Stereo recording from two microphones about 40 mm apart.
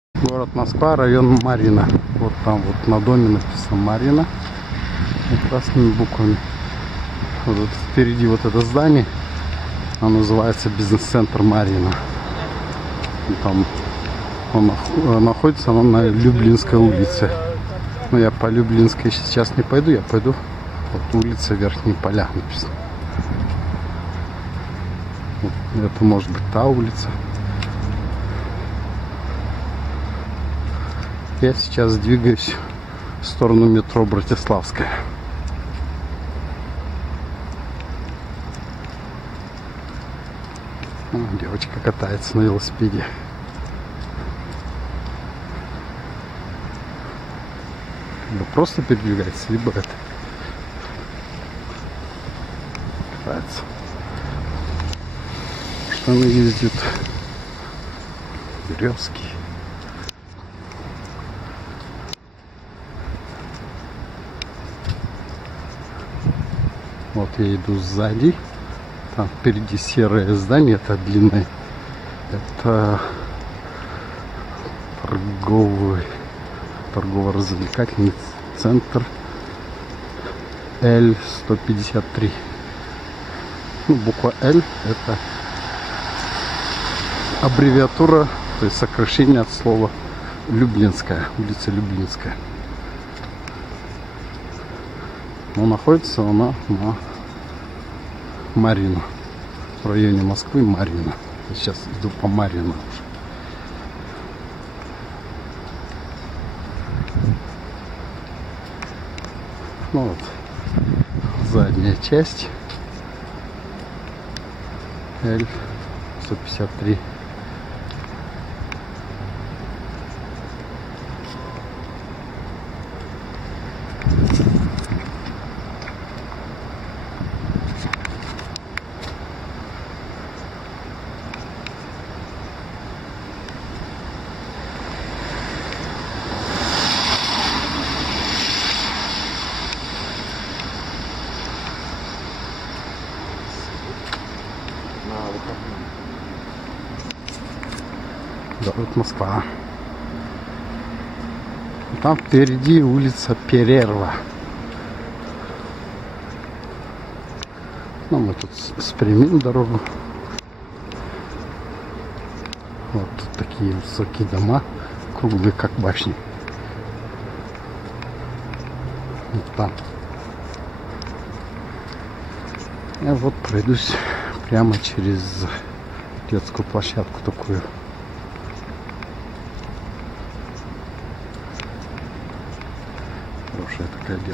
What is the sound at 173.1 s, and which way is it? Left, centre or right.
Speech, centre.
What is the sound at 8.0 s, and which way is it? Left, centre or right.
Speech, centre.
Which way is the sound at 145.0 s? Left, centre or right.
Centre.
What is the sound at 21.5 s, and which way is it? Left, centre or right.
Speech, centre.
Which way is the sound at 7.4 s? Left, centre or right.
Centre.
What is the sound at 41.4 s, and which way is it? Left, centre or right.
Speech, centre.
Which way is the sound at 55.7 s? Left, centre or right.
Left.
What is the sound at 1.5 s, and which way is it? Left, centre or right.
Speech, centre.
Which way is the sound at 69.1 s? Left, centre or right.
Centre.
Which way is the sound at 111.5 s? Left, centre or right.
Centre.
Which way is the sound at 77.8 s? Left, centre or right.
Centre.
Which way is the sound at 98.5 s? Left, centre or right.
Centre.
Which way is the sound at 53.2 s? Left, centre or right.
Centre.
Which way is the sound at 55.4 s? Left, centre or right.
Left.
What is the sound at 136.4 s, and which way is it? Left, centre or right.
Vehicle, centre.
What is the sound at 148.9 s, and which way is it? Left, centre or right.
Speech, centre.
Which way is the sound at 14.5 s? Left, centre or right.
Centre.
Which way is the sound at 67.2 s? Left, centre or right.
Centre.